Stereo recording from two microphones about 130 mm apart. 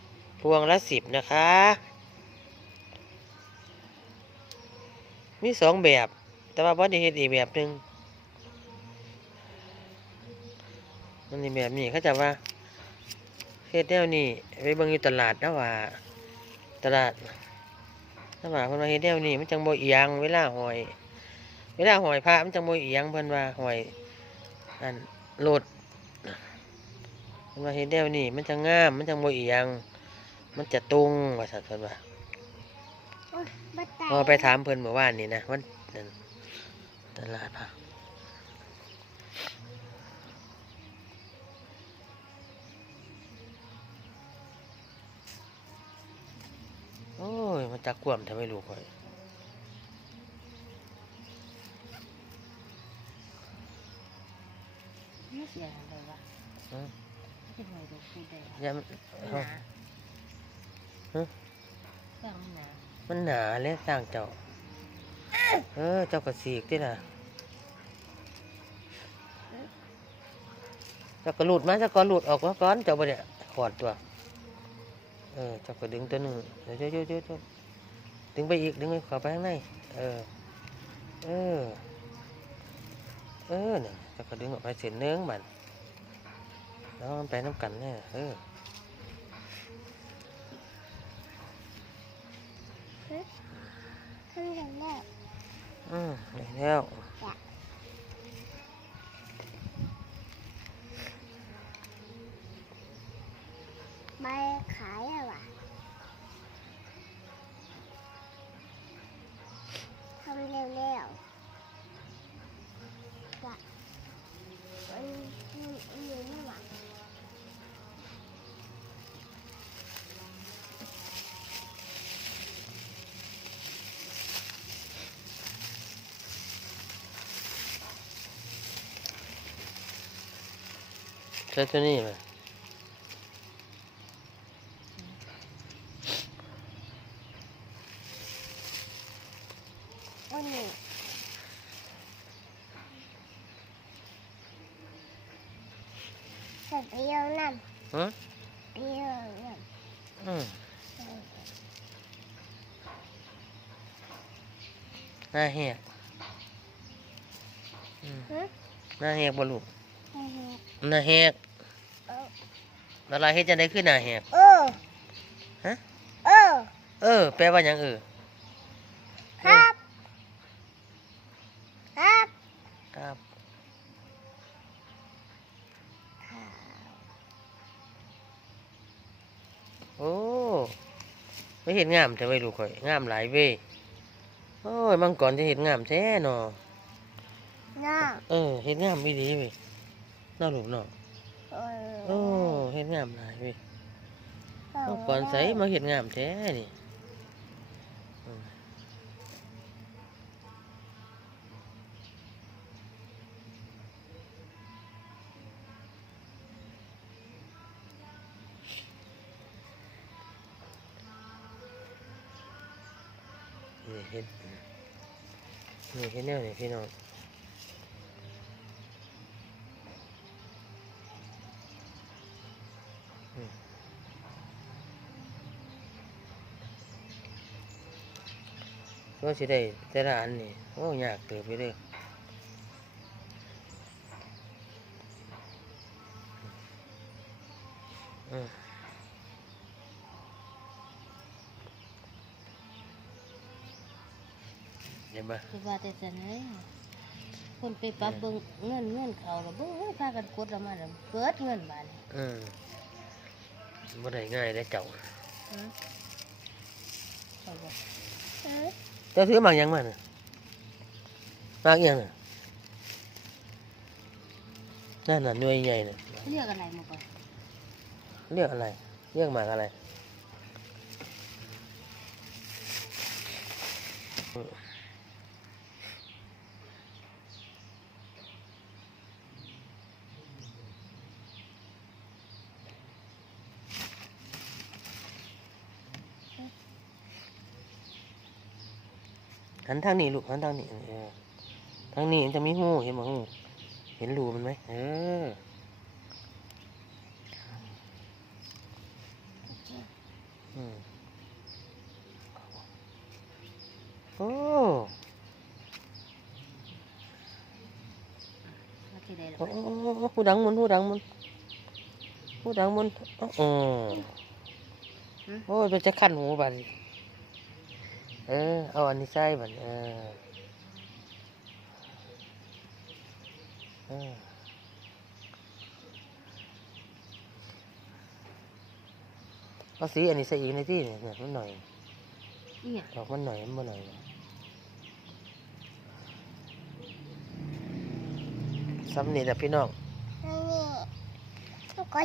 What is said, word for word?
พวงละสิบนะคะมีสองแบบแต่ว่าบ่ได้เฮ็ดอีกแบบหนึ่งมันนี่แบบนี้เขาจะว่าเฮ็ดแนวนี้ไปเบิ่งอยู่ตลาดนะว่าตลาดนะว่าเพิ่นว่าเฮ็ดแนวนี้มันจังบ่เอียงเวลาหอยเวลาหอยพระมันจังบ่เอียงเพิ่นว่าหอยอันโลดเพิ่นว่าเฮ็ดแนวนี้มันจังงามมันจังบ่เอียงมันจะตรงว่าซั่นเพิ่นว่าพอไปถามเพิ่นเมื่อวานนี่นะวันนั้นตลาดพระโอ้ยมันจะกวมทำไมลูกข่อยไม่เสียอะไรวะฮะที่หอยดูพูดได้ยังหนาฮะสั่งหนามันหนาเลยสั่งเจ้าเออเจ้ากระสีกที่น่ะเจ้ากระหลุดมาเจ้าก็หลุดออกมาก้อนเจ้าบ่เนี่ยขอดตัวเออเจ้าก็ดึงตัวหนึ่งเดี๋ยวเดี๋ยวเดี๋ยวดึงไปอีกดึงไปขอไปข้างในเออเออเออเนี่ยเจ้าก็ดึงออกไปเส้นเนื้อมันแล้วมันไปน้ำกันเนี่ยเออทำอย่างนี้อืมได้แล้วไม่ขายอะไรทำเร็วๆจ้ะมันมันอยู่ไม่หวานใช่ตัวนี้ไหมเปรี้ยวนั่นฮะเปรี้ยวนั่นอืมหน้าแหกหน้าแหกบ่ลูกหน้าแหกอะไรเฮ็ดจังได๋คือหน้าแหกเออฮะเออเออแปลว่าหยังเออครับครับครับ โอ้ไม่เห็นงามแต่ไว้ลูกข่อยงามหลายเว้ยโอ้ยมังกรจะเห็นงามแท้เนาะงามเออเห็นงามไม่ดีเว้ยน่าลูกเนาะโอ้เห็นงามหลายเว้ยมังกรใสมาเห็นงามแท้นี่นี่เห็นนี่เห็นแนวนี่พี่น้องก็สิได้แต่ละอันนี่โอ้ยากเติบไปเลยอืมเห็นปะคือว่าแต่จะไหนคนไปปรับเบิ่งเงินเงินเขาแล้วเบิ่งพากันกดแล้วมาแล้วเกิดเงินบาดนี้อืมบ่ได้ง่ายได้เจ้าฮะใช่บ่เอ๊ะเจ้าถือหมากยังมาน่ะหมากยังน่ะนั่นน่ะหน่วยใหญ่น่ะเรียกอะไรมาก่อนเรียกอะไรเรียกหมากอะไรหันทางนี้ลูกหันทางนี้เออทางนี้มันจะมีหูเห็นไหมหูเห็นรูมันไหมเอออืมโอ้โอ้หูดังมันหูดังมันหูดังมันโอ้โอ้ยมันจะคันหูบ้าสิเออเอาอันนี้ใส่บัดเออเออเอาสีอันนี้ใส่อีกในที่เนี่ยเนี่ยมันหน่อยดอกมันหน่อยมันหน่อยซ้ำนี่แหละพี่น้อง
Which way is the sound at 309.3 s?
30° right (ahead or behind).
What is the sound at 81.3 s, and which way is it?
Speech, 5° right (ahead or behind).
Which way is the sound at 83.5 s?
15° right (ahead or behind).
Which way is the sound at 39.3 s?
Centre (ahead or behind).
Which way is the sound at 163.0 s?
Centre (ahead or behind).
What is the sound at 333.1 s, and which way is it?
Speech, 30° right (ahead or behind).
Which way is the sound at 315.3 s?
35° right (ahead or behind).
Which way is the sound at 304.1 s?
20° right (ahead or behind).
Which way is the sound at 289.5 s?
20° right (ahead or behind).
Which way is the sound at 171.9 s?
25° right (ahead or behind).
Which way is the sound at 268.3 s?
25° right (ahead or behind).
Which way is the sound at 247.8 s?
45° right (ahead or behind).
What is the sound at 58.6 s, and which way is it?
Speech, 5° left (ahead or behind).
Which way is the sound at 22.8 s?
Centre (ahead or behind).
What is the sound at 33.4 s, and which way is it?
Speech, 15° left (ahead or behind).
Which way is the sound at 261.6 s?
25° right (ahead or behind).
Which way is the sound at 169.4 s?
20° right (ahead or behind).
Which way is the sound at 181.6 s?
15° right (ahead or behind).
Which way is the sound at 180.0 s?
15° right (ahead or behind).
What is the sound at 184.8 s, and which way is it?
Speech, 25° right (ahead or behind).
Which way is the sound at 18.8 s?
5° left (ahead or behind).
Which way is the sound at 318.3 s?
30° right (ahead or behind).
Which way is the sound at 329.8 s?
25° right (ahead or behind).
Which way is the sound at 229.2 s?
15° right (ahead or behind).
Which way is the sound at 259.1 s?
20° right (ahead or behind).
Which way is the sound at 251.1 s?
25° right (ahead or behind).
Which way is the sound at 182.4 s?
15° right (ahead or behind).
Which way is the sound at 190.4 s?
75° right (ahead or behind).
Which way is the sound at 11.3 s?
10° left (ahead or behind).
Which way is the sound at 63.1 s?
Centre (ahead or behind).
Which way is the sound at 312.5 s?
35° right (ahead or behind).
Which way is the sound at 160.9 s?
40° right (ahead or behind).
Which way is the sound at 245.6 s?
35° right (ahead or behind).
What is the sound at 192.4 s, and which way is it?
Speech, 50° right (ahead or behind).